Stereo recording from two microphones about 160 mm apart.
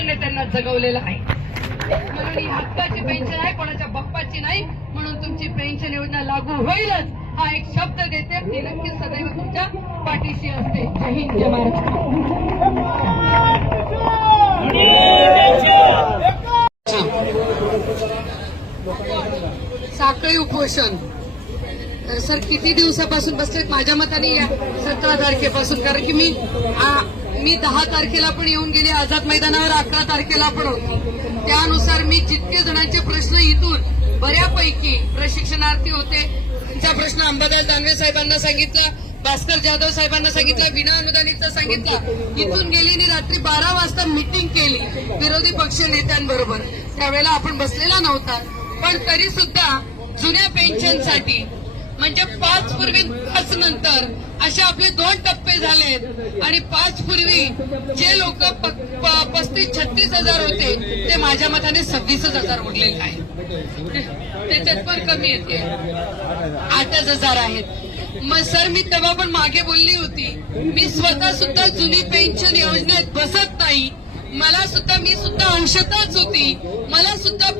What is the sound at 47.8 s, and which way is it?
Speech, centre (ahead or behind).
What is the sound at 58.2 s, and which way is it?
Vehicle, 40° right (ahead or behind).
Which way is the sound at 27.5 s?
25° right (ahead or behind).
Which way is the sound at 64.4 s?
35° right (ahead or behind).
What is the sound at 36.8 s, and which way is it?
A man's voice, 85° left.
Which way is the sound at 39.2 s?
40° left (ahead or behind).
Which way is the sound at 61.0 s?
40° right (ahead or behind).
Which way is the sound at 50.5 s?
40° right (ahead or behind).